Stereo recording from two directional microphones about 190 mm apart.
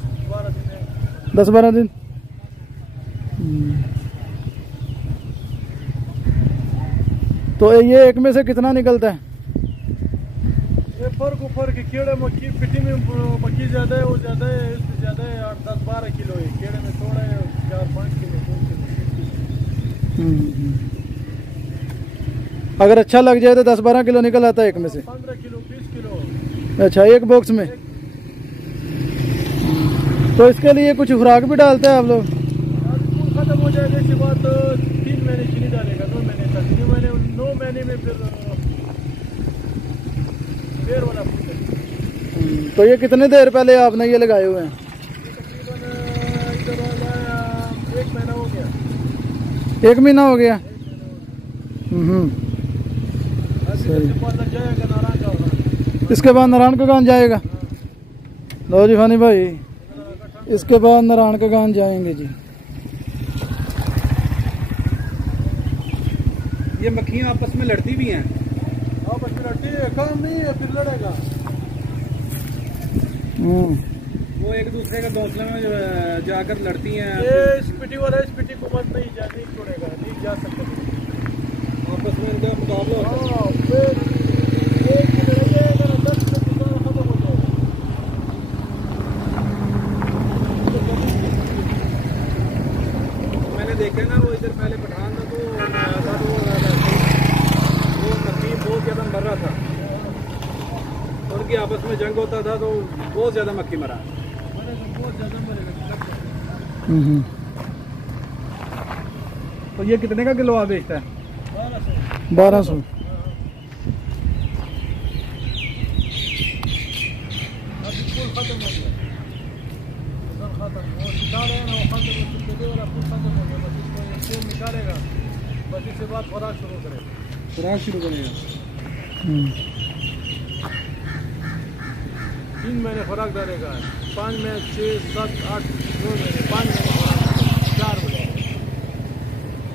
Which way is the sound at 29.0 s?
45° left (ahead or behind).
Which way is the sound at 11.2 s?
10° left (ahead or behind).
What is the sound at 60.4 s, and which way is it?
A man's voice, 20° left (ahead or behind).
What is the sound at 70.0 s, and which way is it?
Speech, 20° left (ahead or behind).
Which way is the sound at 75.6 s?
60° right (ahead or behind).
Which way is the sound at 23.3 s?
Centre (ahead or behind).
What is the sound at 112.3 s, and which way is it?
Speech, centre (ahead or behind).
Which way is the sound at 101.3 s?
Centre (ahead or behind).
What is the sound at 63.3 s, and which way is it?
Vehicle, 25° right (ahead or behind).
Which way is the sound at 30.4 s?
10° right (ahead or behind).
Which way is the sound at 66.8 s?
50° right (ahead or behind).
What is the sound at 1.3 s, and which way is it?
A man's voice, 10° right (ahead or behind).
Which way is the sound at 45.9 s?
60° right (ahead or behind).